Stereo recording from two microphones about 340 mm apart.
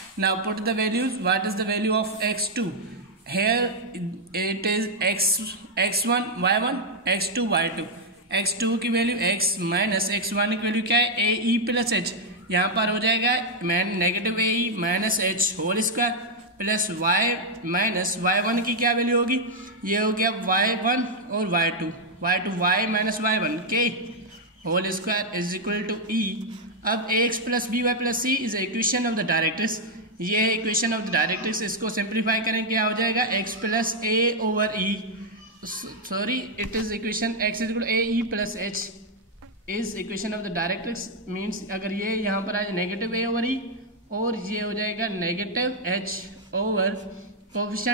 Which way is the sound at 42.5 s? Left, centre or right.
Right.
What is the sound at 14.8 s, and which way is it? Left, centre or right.
Speech, right.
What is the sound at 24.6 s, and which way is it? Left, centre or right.
A man's voice, right.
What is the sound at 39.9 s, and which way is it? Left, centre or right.
A man's voice, right.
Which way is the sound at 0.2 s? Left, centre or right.
Right.